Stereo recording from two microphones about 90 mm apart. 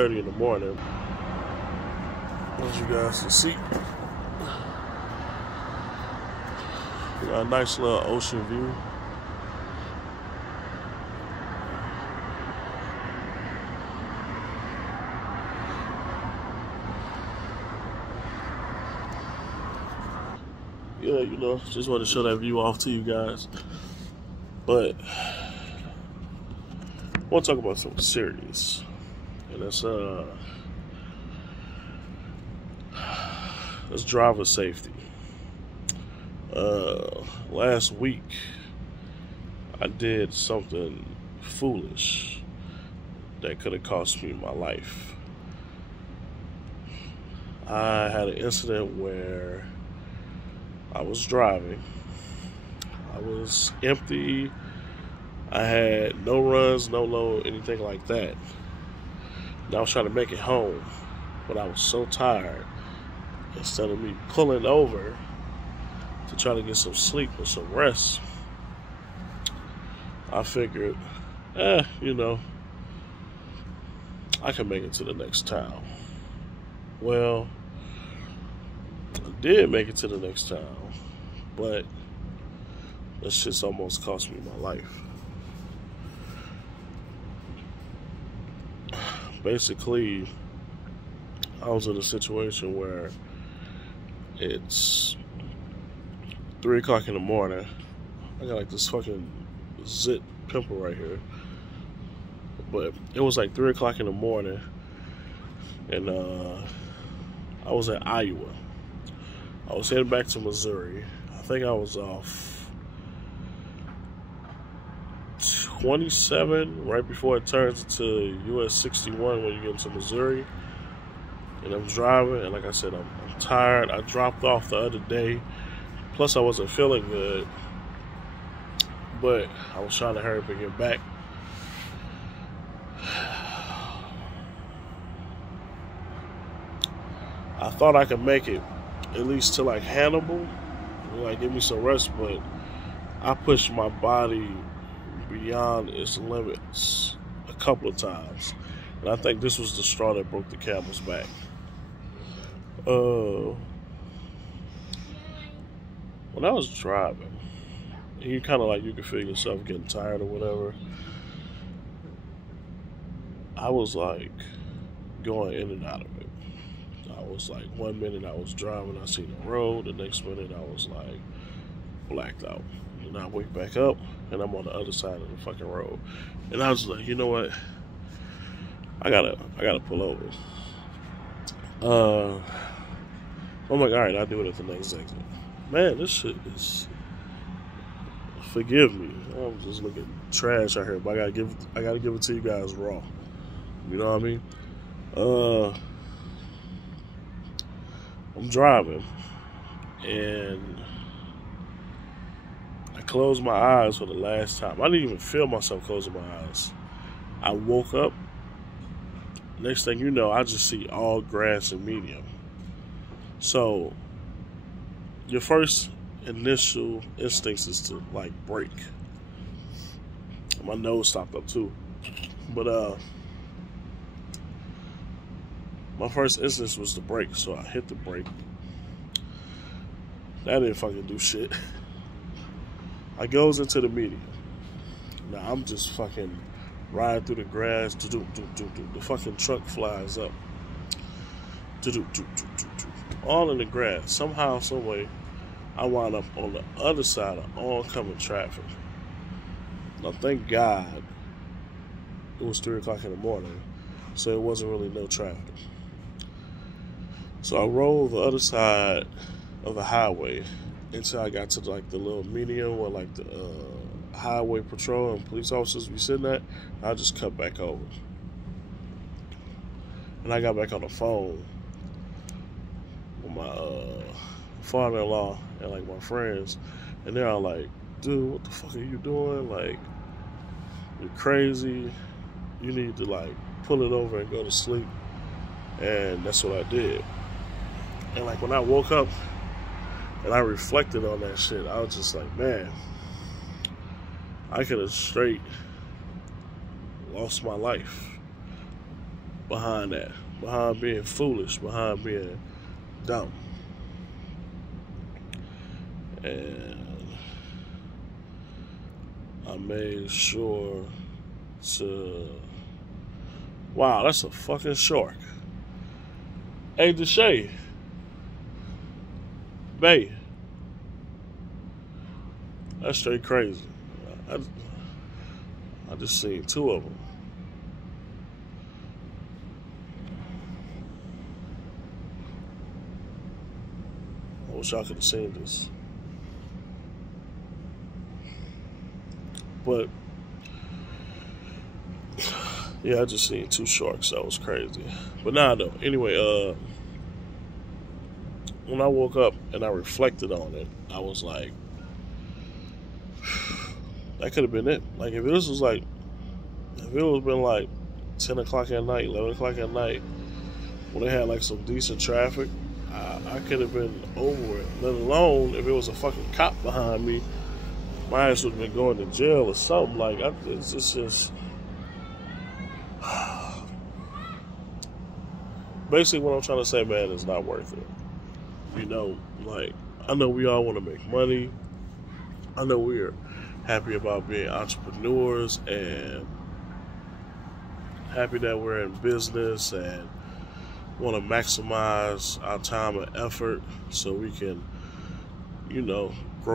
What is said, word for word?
early in the morning. As you guys can see, we got a nice little ocean view. Yeah, you know, just want to show that view off to you guys. But I want to talk about something serious, and that's uh, that's driver safety. Uh, last week, I did something foolish that could have cost me my life. I had an incident where I was driving. I was empty. I had no runs, no load, anything like that. And I was trying to make it home, but I was so tired. Instead of me pulling over to try to get some sleep or some rest, I figured, eh, you know, I can make it to the next town. Well, I did make it to the next town, but that shit's almost cost me my life. Basically, I was in a situation where it's three o'clock in the morning. I got like this fucking zit pimple right here. But it was like three o'clock in the morning, and uh, I was in Iowa. I was heading back to Missouri. I think I was off twenty-seven right before it turns into U S sixty-one when you get into Missouri. And I'm driving, and like I said, I'm, I'm tired. I dropped off the other day. Plus, I wasn't feeling good. But I was trying to hurry up and get back. I thought I could make it at least to like Hannibal, like give me some rest, but I pushed my body beyond its limits a couple of times, and I think this was the straw that broke the camel's back. Uh, when I was driving, you kind of like you could feel yourself getting tired or whatever. I was like going in and out of it. I was like, one minute I was driving, I seen the road. The next minute I was like blacked out. And I wake back up and I'm on the other side of the fucking road. And I was like, you know what? I gotta, I gotta pull over. Uh, I'm like, all right, I'll do it at the next exit. Man, this shit is, forgive me. I'm just looking trash out here, but I gotta give, I gotta give it to you guys raw. You know what I mean? Uh, I'm driving. and I closed my eyes for the last time. I didn't even feel myself closing my eyes. I woke up. Next thing you know, I just see all grass and medium. So your first initial instincts is to like break. My nose stopped up too. But uh my first instinct was to brake, so I hit the brake. That didn't fucking do shit. I goes into the medium. Now I'm just fucking riding through the grass. Do do do do do. The fucking truck flies up. Do do do do do do. All in the grass. Somehow, some way, I wound up on the other side of oncoming traffic. Now, thank God, it was three o'clock in the morning, so it wasn't really no traffic. So I rolled the other side of the highway until I got to like the little median where like the uh, highway patrol and police officers be sitting at. I just cut back over. And I got back on the phone with my uh, father-in-law and like my friends, and they're all like, dude, what the fuck are you doing? Like, you're crazy. You need to like pull it over and go to sleep. And that's what I did. And like when I woke up and I reflected on that shit, I was just like, man, I could have straight lost my life behind that, behind being foolish, behind being dumb. And I made sure to, wow, that's a fucking shark. Hey, Deshay, Bay, that's straight crazy. I, I just seen two of them. I wish y'all could have seen this. But, yeah, I just seen two sharks. That was crazy. But nah, though. Anyway, uh, when I woke up and I reflected on it, I was like, that could have been it. Like, if this was like, if it was been like ten o'clock at night, eleven o'clock at night, when they had like some decent traffic, I, I could have been over it. Let alone if it was a fucking cop behind me, my ass would have been going to jail or something. Like, I, it's just, just basically what I'm trying to say, man, is not worth it. You know, like, I know we all want to make money. I know we're happy about being entrepreneurs and happy that we're in business and want to maximize our time and effort so we can, you know,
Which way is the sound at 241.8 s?
30° left (ahead or behind).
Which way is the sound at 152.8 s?
20° left (ahead or behind).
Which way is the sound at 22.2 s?
5° left (ahead or behind).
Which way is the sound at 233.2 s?
40° left (ahead or behind).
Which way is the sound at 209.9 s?
25° left (ahead or behind).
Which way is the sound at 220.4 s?
20° left (ahead or behind).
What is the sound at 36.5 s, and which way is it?
Speech, 35° left (ahead or behind).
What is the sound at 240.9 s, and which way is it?
Vehicle, 35° left (ahead or behind).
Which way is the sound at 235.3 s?
40° left (ahead or behind).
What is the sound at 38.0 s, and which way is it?
Speech, 10° left (ahead or behind).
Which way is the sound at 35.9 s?
20° left (ahead or behind).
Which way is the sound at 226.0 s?
40° left (ahead or behind).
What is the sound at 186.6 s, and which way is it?
Vehicle, 30° left (ahead or behind).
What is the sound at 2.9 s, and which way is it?
Speech, 30° right (ahead or behind).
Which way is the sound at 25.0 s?
10° left (ahead or behind).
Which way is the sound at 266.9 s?
65° left (ahead or behind).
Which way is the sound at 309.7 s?
25° left (ahead or behind).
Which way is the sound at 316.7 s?
25° left (ahead or behind).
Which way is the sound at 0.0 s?
Centre (ahead or behind).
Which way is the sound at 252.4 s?
50° left (ahead or behind).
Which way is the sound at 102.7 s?
10° left (ahead or behind).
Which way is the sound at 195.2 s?
45° left (ahead or behind).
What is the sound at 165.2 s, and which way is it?
Speech, 15° left (ahead or behind).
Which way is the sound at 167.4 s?
25° left (ahead or behind).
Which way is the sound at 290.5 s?
35° left (ahead or behind).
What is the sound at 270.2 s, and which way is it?
Speech, 40° left (ahead or behind).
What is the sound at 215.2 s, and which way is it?
A man's voice, 25° left (ahead or behind).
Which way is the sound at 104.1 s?
20° left (ahead or behind).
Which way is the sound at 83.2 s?
30° left (ahead or behind).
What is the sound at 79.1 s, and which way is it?
Speech, 15° left (ahead or behind).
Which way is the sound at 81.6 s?
25° left (ahead or behind).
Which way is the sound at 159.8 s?
30° left (ahead or behind).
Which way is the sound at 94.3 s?
10° left (ahead or behind).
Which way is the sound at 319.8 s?
20° left (ahead or behind).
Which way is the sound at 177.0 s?
25° left (ahead or behind).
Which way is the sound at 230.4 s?
30° left (ahead or behind).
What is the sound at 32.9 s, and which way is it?
Gasp, 10° left (ahead or behind).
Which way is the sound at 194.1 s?
65° left (ahead or behind).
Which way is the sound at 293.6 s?
35° left (ahead or behind).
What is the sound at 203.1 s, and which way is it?
Speech, 20° left (ahead or behind).